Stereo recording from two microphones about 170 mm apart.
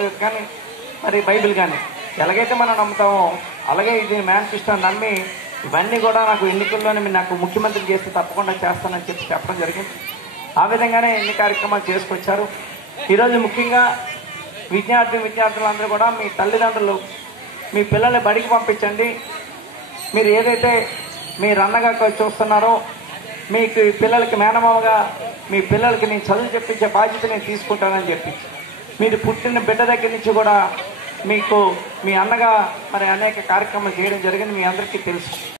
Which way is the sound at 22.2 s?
30° left (ahead or behind).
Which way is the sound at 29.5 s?
25° left (ahead or behind).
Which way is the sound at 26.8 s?
25° left (ahead or behind).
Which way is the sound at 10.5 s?
25° left (ahead or behind).